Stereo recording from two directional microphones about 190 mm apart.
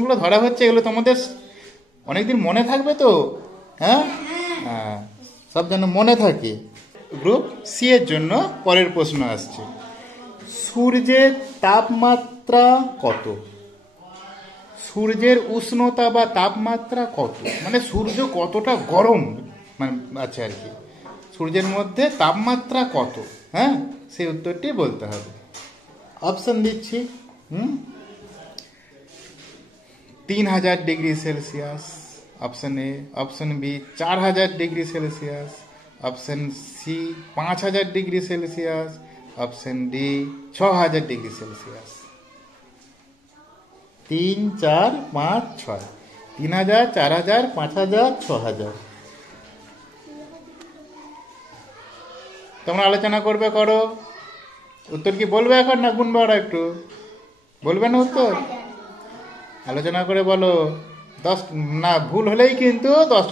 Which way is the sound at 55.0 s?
5° left (ahead or behind).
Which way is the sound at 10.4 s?
20° left (ahead or behind).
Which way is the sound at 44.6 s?
10° left (ahead or behind).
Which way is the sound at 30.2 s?
5° left (ahead or behind).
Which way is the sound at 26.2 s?
20° left (ahead or behind).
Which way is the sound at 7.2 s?
Centre (ahead or behind).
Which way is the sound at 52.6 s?
Centre (ahead or behind).